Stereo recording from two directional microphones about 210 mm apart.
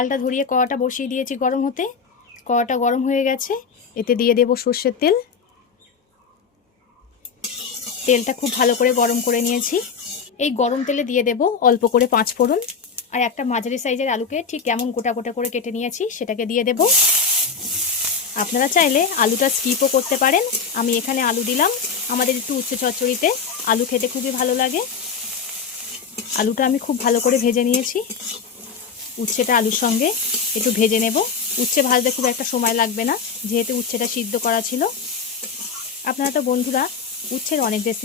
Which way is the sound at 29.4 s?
40° left (ahead or behind).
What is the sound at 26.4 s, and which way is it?
Sizzle, 40° left (ahead or behind).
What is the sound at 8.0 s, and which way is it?
Speech, 35° left (ahead or behind).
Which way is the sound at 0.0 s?
40° left (ahead or behind).